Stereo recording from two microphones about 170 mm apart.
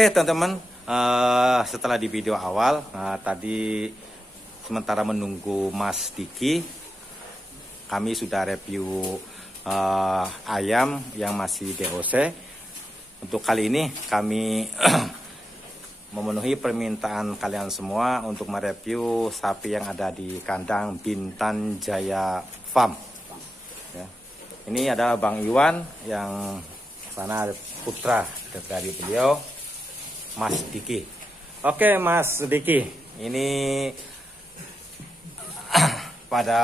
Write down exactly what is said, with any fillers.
Oke teman-teman, uh, setelah di video awal uh, tadi sementara menunggu Mas Diki, kami sudah review uh, ayam yang masih D O C. Untuk kali ini kami memenuhi permintaan kalian semua untuk mereview sapi yang ada di kandang Bintan Jaya Farm. Ya. Ini adalah Bang Iwan, yang sana putra dari beliau, Mas Diki. Oke Mas Diki, ini pada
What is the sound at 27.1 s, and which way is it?
Speech, 15° right (ahead or behind).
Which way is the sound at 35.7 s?
Centre (ahead or behind).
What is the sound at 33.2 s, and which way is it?
Speech, centre (ahead or behind).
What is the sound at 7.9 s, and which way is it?
Speech, centre (ahead or behind).